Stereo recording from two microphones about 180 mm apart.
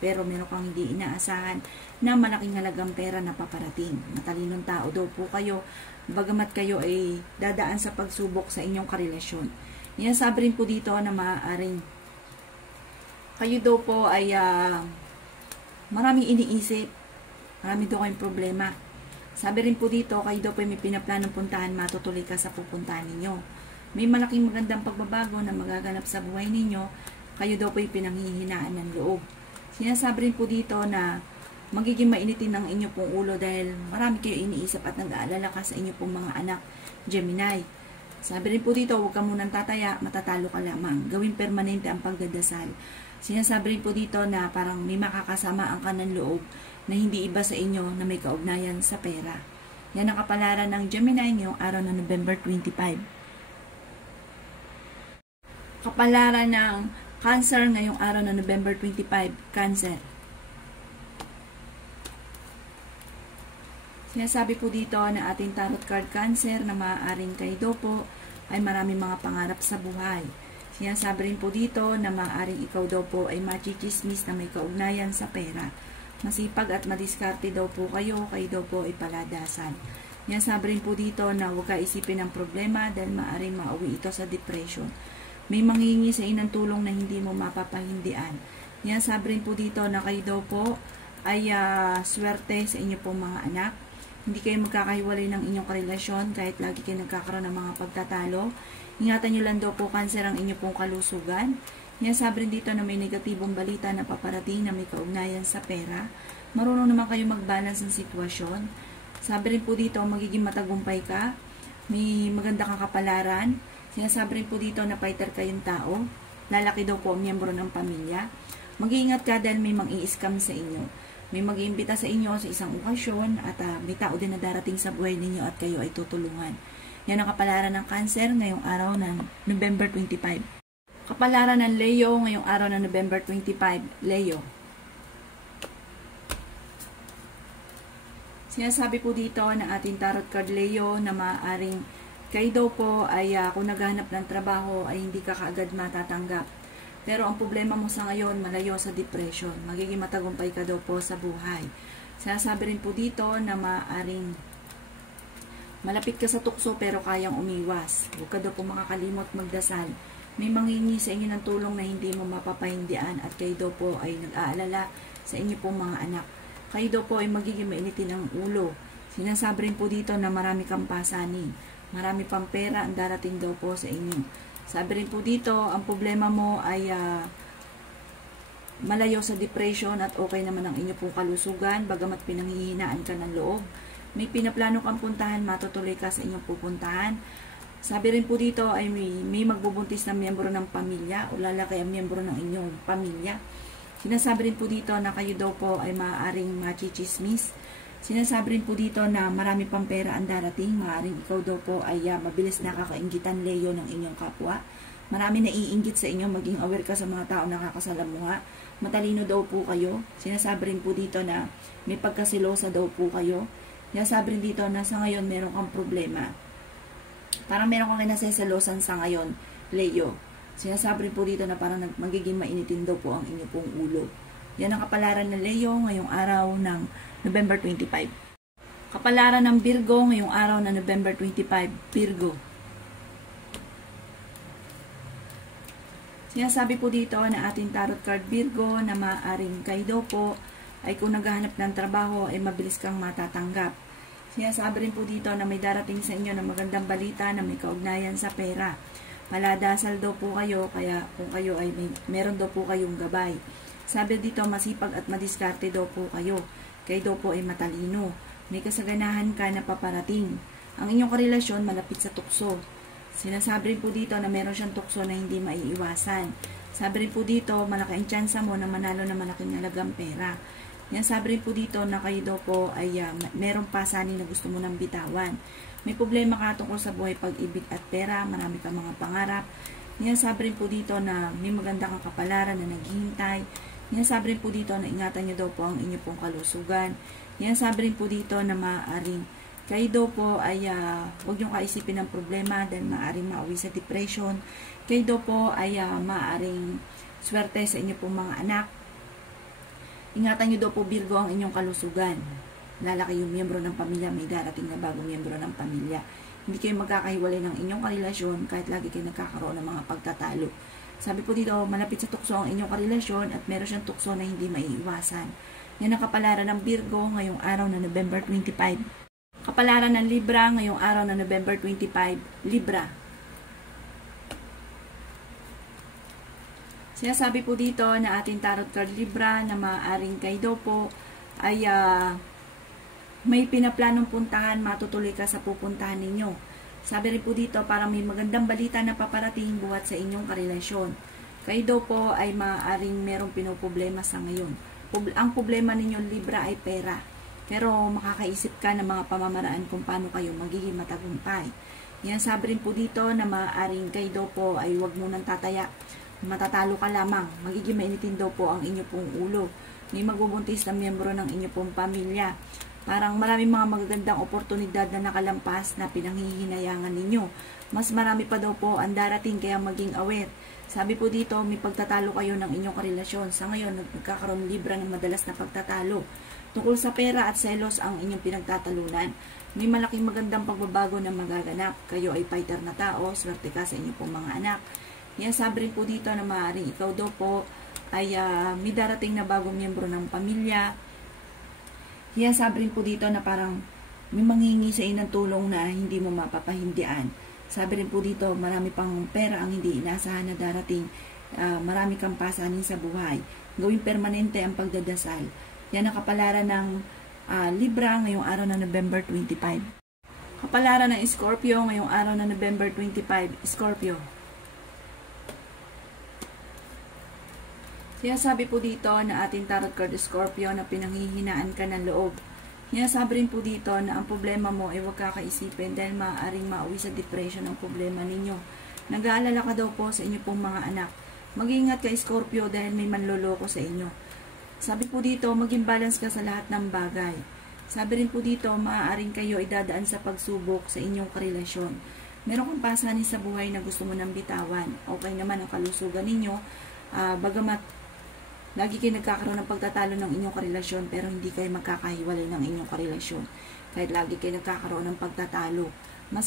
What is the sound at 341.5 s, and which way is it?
A woman's voice, 55° right (ahead or behind).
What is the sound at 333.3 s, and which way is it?
A woman's voice, 60° right (ahead or behind).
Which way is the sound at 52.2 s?
85° right.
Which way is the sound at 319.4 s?
55° right (ahead or behind).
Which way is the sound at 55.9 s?
55° right (ahead or behind).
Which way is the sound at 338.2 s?
55° right (ahead or behind).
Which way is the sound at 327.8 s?
65° right (ahead or behind).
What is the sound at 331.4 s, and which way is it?
A woman's voice, 60° right (ahead or behind).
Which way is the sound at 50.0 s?
55° right (ahead or behind).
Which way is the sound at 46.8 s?
55° right (ahead or behind).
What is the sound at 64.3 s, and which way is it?
A woman's voice, 60° right (ahead or behind).